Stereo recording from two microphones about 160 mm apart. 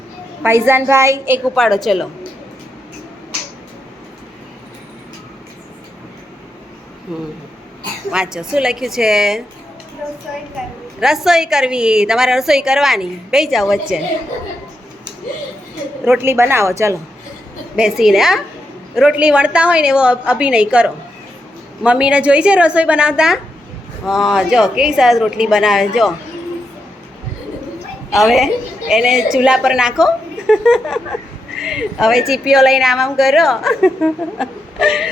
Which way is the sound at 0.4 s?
15° right (ahead or behind).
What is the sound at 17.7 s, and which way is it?
A woman's voice, 5° right (ahead or behind).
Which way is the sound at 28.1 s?
Centre (ahead or behind).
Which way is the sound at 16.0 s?
15° right (ahead or behind).